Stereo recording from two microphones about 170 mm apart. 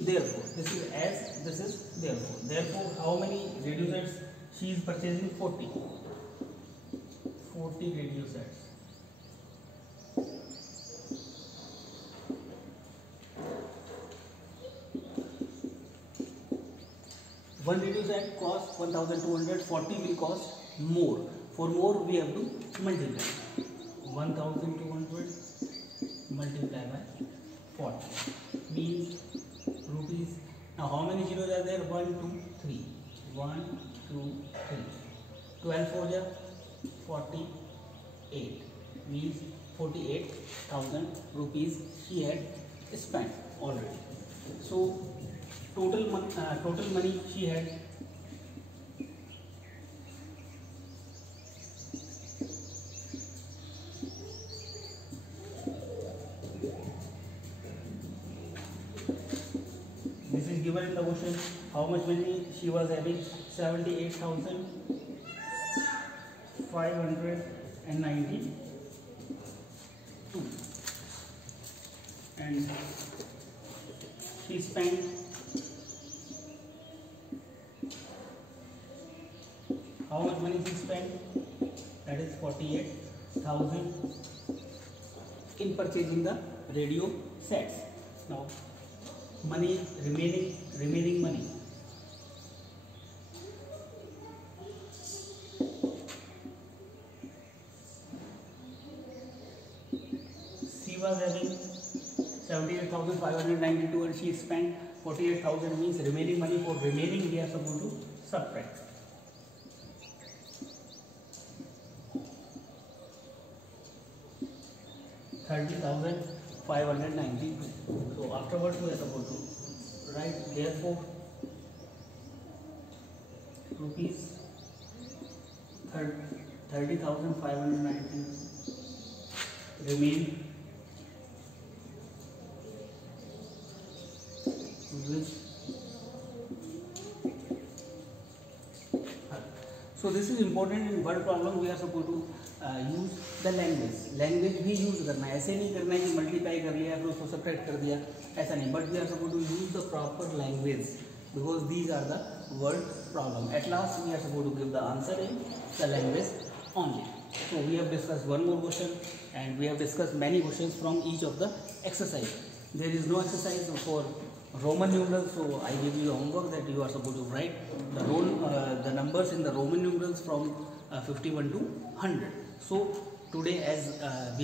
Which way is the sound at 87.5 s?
30° left (ahead or behind).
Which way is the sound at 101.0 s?
5° right (ahead or behind).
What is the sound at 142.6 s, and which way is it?
A man's voice, 15° right (ahead or behind).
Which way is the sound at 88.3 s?
10° left (ahead or behind).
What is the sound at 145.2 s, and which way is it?
A man's voice, 15° right (ahead or behind).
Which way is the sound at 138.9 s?
5° right (ahead or behind).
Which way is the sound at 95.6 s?
5° left (ahead or behind).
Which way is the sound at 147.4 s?
20° right (ahead or behind).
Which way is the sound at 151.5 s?
15° right (ahead or behind).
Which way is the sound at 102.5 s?
Centre (ahead or behind).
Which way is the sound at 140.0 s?
15° left (ahead or behind).